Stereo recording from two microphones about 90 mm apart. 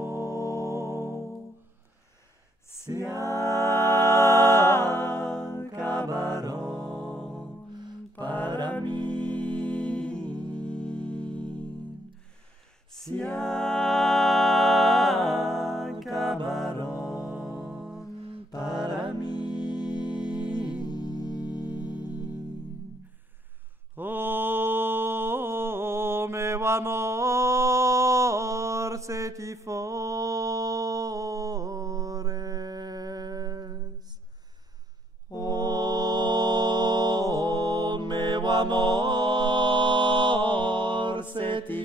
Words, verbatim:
se acabaron para mí, se acabaron para mí. Oh, meu amor, se ti fores, oh, meu amor, se ti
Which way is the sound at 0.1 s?
35° left (ahead or behind).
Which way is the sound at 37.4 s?
55° right (ahead or behind).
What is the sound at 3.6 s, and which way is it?
Music, 30° left (ahead or behind).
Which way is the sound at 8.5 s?
55° right (ahead or behind).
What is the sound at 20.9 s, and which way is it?
Music, 50° left (ahead or behind).